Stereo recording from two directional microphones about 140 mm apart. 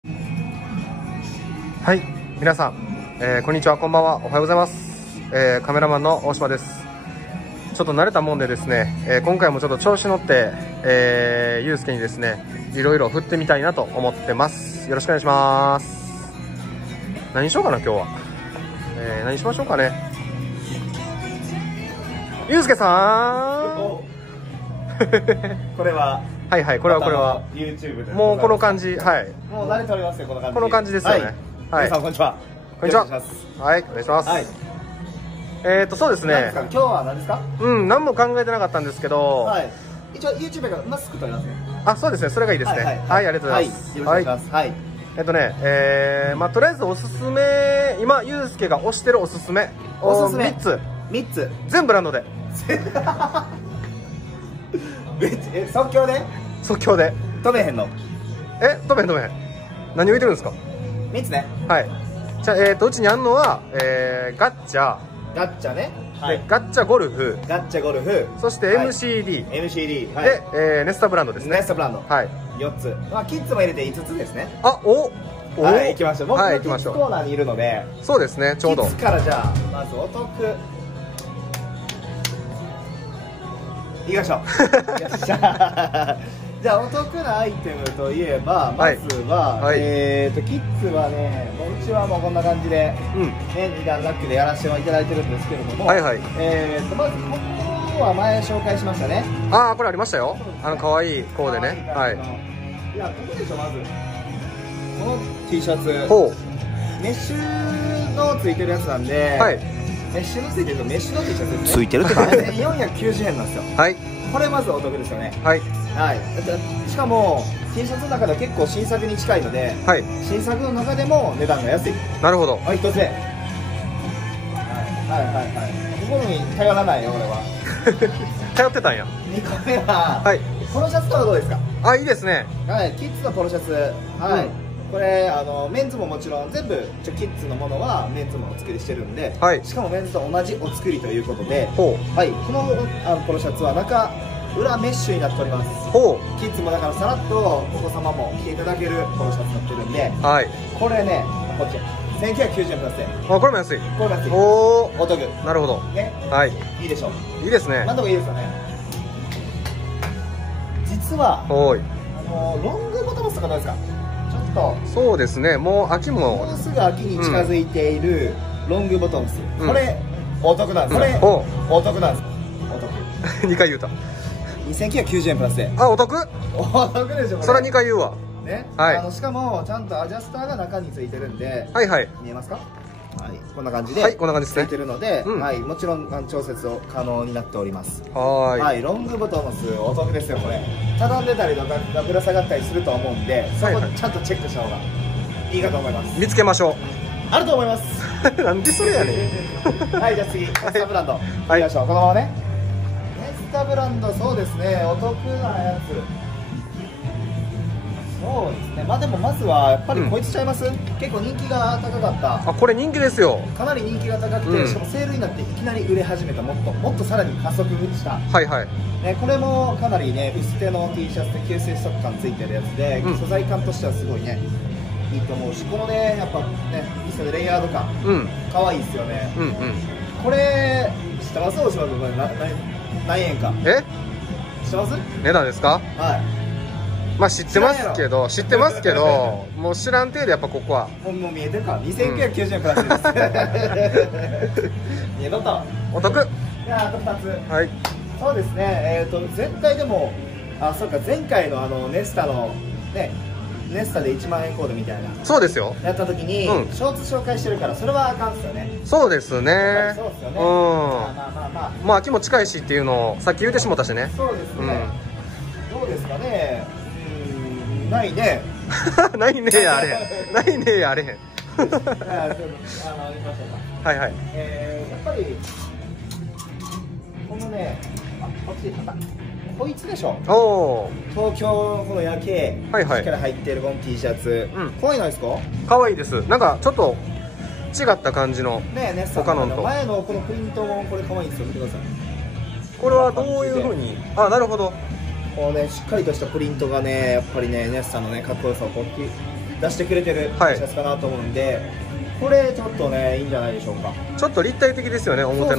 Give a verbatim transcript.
はい、皆さん、えー、こんにちは、こんばんは、おはようございます、えー、カメラマンの大島です。ちょっと慣れたもんでですね、えー、今回もちょっと調子乗って、えー、ゆうすけにですね、いろいろ振ってみたいなと思ってます。よろしくお願いします。何しようかな、今日は。えー、何しましょうかね。ゆうすけさんこれははいはい、これはこれは YouTube でもうこの感じ、はい、もう慣れておりますよ、この感じ、この感じですよね。はい、皆さんこんにちは。こんにちは。はい、お願いします。はい、えっとそうですね。今日は何ですか？うん、何も考えてなかったんですけど、はい、一応 YouTube がマスク取りますね。あ、そうですね、それがいいですね。はい、ありがとうございます。よろしくお願いします。はい。えっとね、えー、まあとりあえずおすすめ、今ゆうすけが推してるおすすめ、おすすめみっつ、みっつ、全ブランドで。え、即興で？即興で。止めへんの？え、止めへん止めへん。何を言ってるんですか？みっつね。はい。じゃあ、えっとうちにあるのは、えー、ガッチャ。ガッチャね。はい。ガッチャゴルフ。ガッチャゴルフ。そして エムシーディー。エムシーディー。で、えー、ネスタブランドですね。ネスタブランド。はい。よっつ。まあキッズも入れていつつですね。あ、お。はい、行きましょう。僕はキッズコーナーにいるので。そうですね。ちょうど。キッズからじゃあまずお得。いきましょう。よっしゃ。じゃあお得なアイテムといえば、まずは、はい、えっとキッズはね、もううちはもうこんな感じで、うん、ね、にだんラックでやらせていただいてるんですけれども、はいはい、えっとまずここは前紹介しましたね。ああ、これありましたよ。ね、あの可愛いコーデね。はい。いや、ここでしょ、まずこの T シャツ。ほう。メッシュのついてるやつなんで。はい。メッシュのついてるとメッシュの T シャツですね。ついてるってかせんよんひゃくきゅうじゅうえんなんですよ。はい。これまずお得ですよね。はい。はい。しかも T シャツの中では結構新作に近いので、はい、新作の中でも値段が安い。なるほど。はい、一つ目。はいはいはいはい。ここに頼らないよ俺は。頼ってたんや。にこめは、はい、ポロシャツとはどうですか？あ、いいですね。はい、キッズのポロシャツ、はい。うん、これあのメンズももちろん全部キッズのものはメンズもお作りしてるんで、はい、しかもメンズと同じお作りということで、はい、このあのポロシャツは中裏メッシュになっております。ほう。キッズもだからさらっとお子様も着ていただけるポロシャツになってるんで、はい、これね、こっちせんきゅうひゃくきゅうじゅうえんプラスで。あ、これも安い。これも安い。おお、お得。なるほどね。はい、いいでしょう。いいですね。なんとかいいですよね。 実はおいあのロングボトムスとかどうですか？ちょっとそうですね、もう秋ももうすぐ秋に近づいているロングボトムス、うん、これお得なんです。これ、うん、お得なんです。お得にかい言うた。にせんきゅうひゃくきゅうじゅうえんプラスで。あ、お得お得でしょ。それはにかい言うわね。はい、あのしかもちゃんとアジャスターが中についてるんで、はいはい、見えますか？はい、こんな感じで、はい、こんな感じですね。ついてるので、うん、はい、もちろん調節を可能になっております。はい、はい、ロングボトムスお得ですよこれ。畳んでたりとかぶら下がったりすると思うんで、そこちゃんとチェックした方がいいかと思います。見つけましょう。あると思います。なんでそれやねん。はい、じゃあ次ネスタブランド、はい、いきましょう。このままね。ネスタブランド、そうですね、お得なやつ。そうですね、まあでもまずはやっぱりこいつちゃいます、うん、結構人気が高かった。あ、これ人気ですよ。かなり人気が高くて、うん、しかもセールになっていきなり売れ始めた、もっともっとさらに加速した、はいはい、ね、これもかなりね薄手の T シャツで吸水ストック感ついてるやつで、うん、素材感としてはすごいねいいと思うし、このねやっぱねいいですよね、レイヤード感、うん、かわいいですよね。うんうん、これ知ってます？大島君、これなな何円かえ知ってます？値段ですか？はい、まあ知ってますけど、知ってますけど、もう知らん程度やっぱここはもう見えてるか、にせんきゅうひゃくきゅうじゅうえんプラスです。見えとった。お得。じゃああとふたつ。はい。そうですね。えっと絶対でもあ、そうか、前回のあのネスタのね、ネスタでいちまんえんコードみたいな。そうですよ。やった時に、うん、ショーツ紹介してるからそれはあかんっすよね。そうですね。そうですよね。うん。まあまあまあ。まあ秋も近いしっていうのをさっき言うてしもたしね。そうですね。どうですかね。ないね。ないねやあれ。ないねやあれ。はいはい。えー、やっぱりこのね、あ、こっちこいつでしょ。おお。東京のこの夜景から入ってるこの T シャツ。可愛いないですか？可愛いです。なんかちょっと違った感じの。ね、ネスタの前のこのプリントもこれ可愛いですよ。見てください。これはどういう風に？あ、なるほど。こうね、しっかりとしたプリントがね、やっぱりね、ネスタのね、かっこよさをこう出してくれてる T シャツかなと思うんで、これちょっとね、いいんじゃないでしょうか。ちょっと立体的ですよね、表の。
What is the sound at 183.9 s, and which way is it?
Speech, 20° left (ahead or behind).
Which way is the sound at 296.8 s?
90° left.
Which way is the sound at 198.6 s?
Centre (ahead or behind).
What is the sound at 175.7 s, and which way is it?
Speech, 20° left (ahead or behind).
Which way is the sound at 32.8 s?
15° left (ahead or behind).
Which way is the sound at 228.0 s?
20° left (ahead or behind).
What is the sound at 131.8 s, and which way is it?
Speech, 25° left (ahead or behind).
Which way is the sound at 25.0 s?
15° left (ahead or behind).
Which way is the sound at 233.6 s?
25° left (ahead or behind).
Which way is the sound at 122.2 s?
20° left (ahead or behind).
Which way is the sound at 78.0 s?
20° left (ahead or behind).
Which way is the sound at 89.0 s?
Centre (ahead or behind).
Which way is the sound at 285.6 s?
10° left (ahead or behind).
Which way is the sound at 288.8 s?
Centre (ahead or behind).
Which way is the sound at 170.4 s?
Centre (ahead or behind).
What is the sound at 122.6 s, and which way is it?
Speech, centre (ahead or behind).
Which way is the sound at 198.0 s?
20° left (ahead or behind).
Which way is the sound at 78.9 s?
Centre (ahead or behind).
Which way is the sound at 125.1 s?
Centre (ahead or behind).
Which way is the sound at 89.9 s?
Centre (ahead or behind).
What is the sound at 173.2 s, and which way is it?
Speech, 25° left (ahead or behind).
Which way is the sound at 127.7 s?
15° left (ahead or behind).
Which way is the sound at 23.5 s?
15° left (ahead or behind).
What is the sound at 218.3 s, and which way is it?
Speech, 25° left (ahead or behind).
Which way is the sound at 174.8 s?
Centre (ahead or behind).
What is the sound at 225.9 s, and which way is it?
Speech, centre (ahead or behind).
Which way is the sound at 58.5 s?
20° left (ahead or behind).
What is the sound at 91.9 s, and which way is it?
Speech, centre (ahead or behind).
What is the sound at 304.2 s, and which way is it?
Speech, 20° left (ahead or behind).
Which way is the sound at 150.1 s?
20° left (ahead or behind).